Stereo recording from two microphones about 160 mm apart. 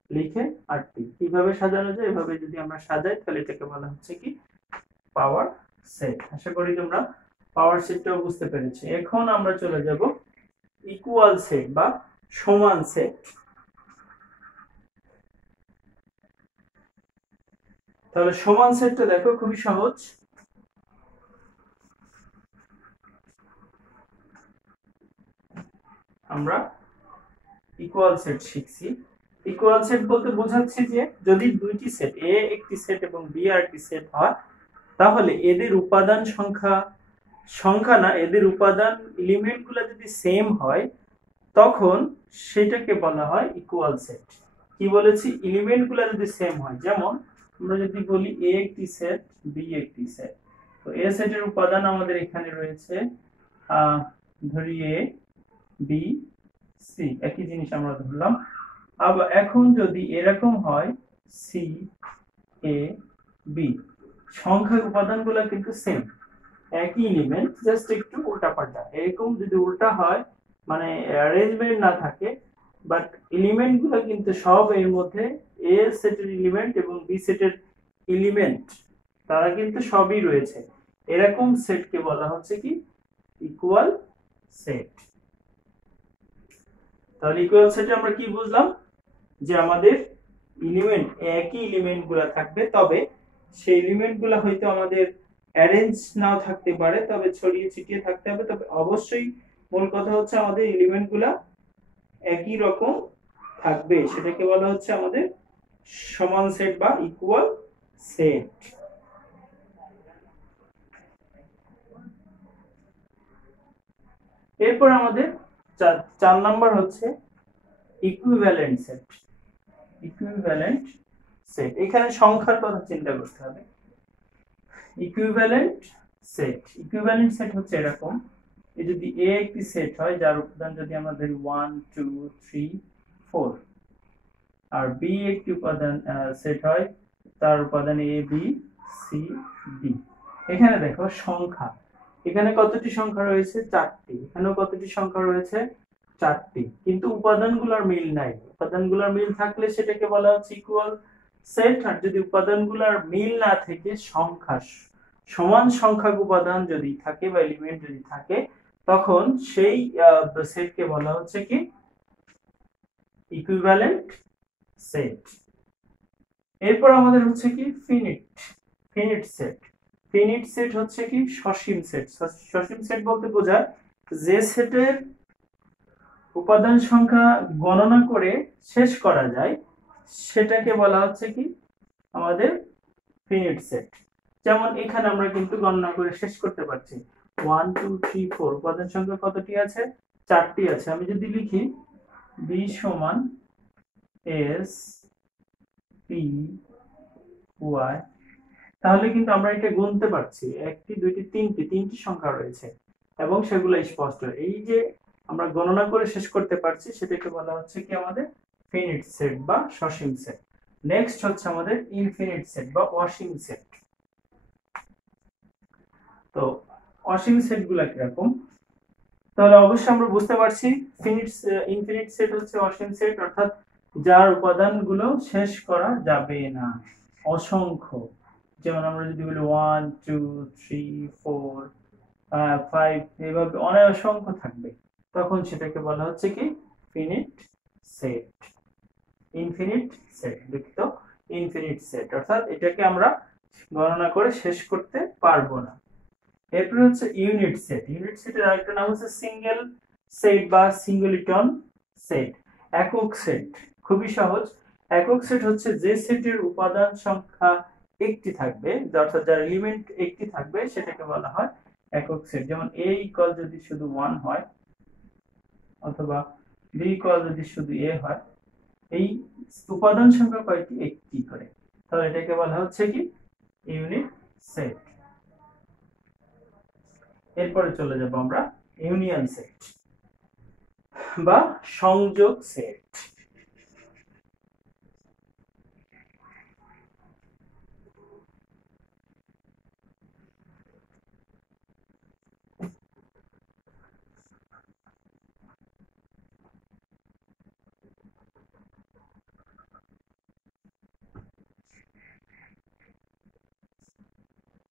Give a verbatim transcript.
লিখে আটটি। কিভাবে সাজানো যায়, এভাবে যদি আমরা সাজাই তাহলে এটাকে বলা হচ্ছে কি পাওয়ার সেট। আশা করি তোমরা পাওয়ার সেটটাও বুঝতে পেরেছো। এখন আমরা চলে যাব ইকুয়াল সেট বা সমান সেট। তাহলে সমান সেটটা দেখো খুবই সহজ। আমরা ইকুয়াল সেট শিখছি। ইকুয়াল সেট বলতে বোঝাচ্ছে যে যদি দুইটি সেট এ একটি সেট এবং বি আর একটি সেট হয় তাহলে এদের উপাদান সংখ্যা সংখ্যা না এদের উপাদান এলিমেন্টগুলো যদি সেম হয় তখন সেটাকে বলা হয় ইকুয়াল সেট। কি বলেছি, এলিমেন্টগুলো যদি সেম হয়। যেমন আমরা যদি বলি এ একটি সেট বি একটি সেট, তো এ সেটের উপাদান আমাদের এখানে রয়েছে আহ ধরি এ বি সি, একই জিনিস আমরা ধরলাম। আবার এখন যদি এরকম হয় সি এ বি, সংখ্যার উপাদানগুলো কিন্তু সেম, একই এলিমেন্ট, জাস্ট একটু উল্টাপাল্টা। এরকম যদি উল্টা হয় মানে অ্যারেঞ্জমেন্ট না থাকে বাট এলিমেন্টগুলো কিন্তু সব এর মধ্যে এ সেটের এলিমেন্ট এবং বি সেটের এলিমেন্ট তারা কিন্তু সবই রয়েছে, এরকম সেটকে বলা হচ্ছে কি ইকুয়াল সেট। তাহলে ইকুয়াল সেটে আমরা কি বুঝলাম, যে আমাদের এলিমেন্ট একই এলিমেন্টগুলো থাকবে, তবে সেই এলিমেন্টগুলো হয়তো আমাদের অ্যারেঞ্জ নাও থাকতে পারে, তবে ছড়িয়ে ছিটিয়ে থাকতে হবে, তবে অবশ্যই মূল কথা হচ্ছে আমাদের এলিমেন্টগুলো একই রকম থাকবে, সেটাকে বলা হচ্ছে আমাদের সমান সেট বা ইকুয়াল সেট। এরপর আমাদের চার নাম্বার হচ্ছে ইকুইভ্যালেন্ট সেট। ইকুইভ্যালেন্ট সেট, এখানে সংখ্যার কথা চিন্তা করতে হবে। ইকুইভ্যালেন্ট সেট ইকুইভ্যালেন্ট সেট হচ্ছে এরকম, এই যদি এ একটি সেট হয় যার উপাদান যদি আমরা ধরি ওয়ান টু থ্রি ফোর, আর বি একটি উপাদান সেট হয় তার উপাদান এ বি সি ডি। এখানে দেখো সংখ্যা, এখানে কতটি সংখ্যা রয়েছে, চারটি, এখানেও কতটি সংখ্যা রয়েছে, চারটি, কিন্তু উপাদানগুলোর মিল নাই। উপাদানগুলোর মিল থাকলে সেটাকে বলা হচ্ছে ইকুয়াল সেট, আর যদি উপাদানগুলোর মিল না থেকে সংখ্যা সমান সংখ্যক উপাদান যদি থাকে বা এলিমেন্ট যদি থাকে তখন সেই সেটকে বলা হচ্ছে কি ইকুইভ্যালেন্ট সেট। এরপর আমাদের হচ্ছে কি ফিনিট ফিনিট সেট। ফিনিট সেট হচ্ছে কি সসীম সেট। সসীম সেট বলতে বোঝায় যে সেটের উপাদান সংখ্যা গণনা করে শেষ করা যায় সেটাকে বলা হচ্ছে কি আমাদের ফিনিট সেট। যেমন এখানে আমরা কিন্তু গণনা করে শেষ করতে পারছি ওয়ান টু থ্রি ফোর উপাদান সংখ্যা কতটি আছে, চারটি আছে। আমি যদি লিখি বি সমান এস পি ওয়াই তাহলে কিন্তু আমরা এটা গুনতে পারছি, একটি দুইটি তিনটি তিনটি সংখ্যা রয়েছে এবং সেগুলো স্পষ্ট। এই যে আমরা গণনা করে শেষ করতে পারছি সেটাকে বলা হচ্ছে কি আমাদের ফিনিট সেট বা সসীম সেট। নেক্সট হচ্ছে আমাদের ইনফিনিট সেট বা অসীম সেট। তো অসীম সেট গুলা কিরকম, তাহলে অবশ্যই আমরা বুঝতে পারছি ফিনিট ইনফিনিট সেট হচ্ছে অসীম সেট, অর্থাৎ যার উপাদানগুলো শেষ করা যাবে না, অসংখ্য। যেমন আমরা যদি বলি one two three four five এইভাবে অনেক অসংখ্য থাকবে, তখন সেটাকে বলা হচ্ছে কি ফিনিট সেট, ইনফিনিট সেট। দুঃখিত, ইনফিনিট সেট অর্থাৎ এটাকে আমরা গণনা করে শেষ করতে পারবো না। এরপর হচ্ছে ইউনিট সেট। ইউনিট সেটের আরেকটা নাম হচ্ছে সিঙ্গেল সেট বা সিঙ্গলিটন সেট, একক সেট। খুবই সহজ, একক সেট হচ্ছে যে সেটের উপাদান সংখ্যা একটি থাকবে, অর্থাৎ যার এলিমেন্ট একটি থাকবে সেটাকে বলা হয় একক সেট। যেমন a ইকুয়াল যদি শুধু ওয়ান হয় অথবা b ইকুয়াল যদি শুধু a হয়, এই উপাদান সংখ্যা কয়টি, একটি করে, তাহলে এটাকে বলা হচ্ছে কি ইউনিট সেট। এরপরে চলে যাব আমরা ইউনিয়ন সেট বা সংযোগ সেট।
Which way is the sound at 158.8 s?
15° right (ahead or behind).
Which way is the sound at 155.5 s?
20° right (ahead or behind).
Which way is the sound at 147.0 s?
5° right (ahead or behind).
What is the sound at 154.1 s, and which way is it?
Speech, 20° right (ahead or behind).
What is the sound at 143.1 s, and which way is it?
Speech, centre (ahead or behind).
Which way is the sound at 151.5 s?
15° right (ahead or behind).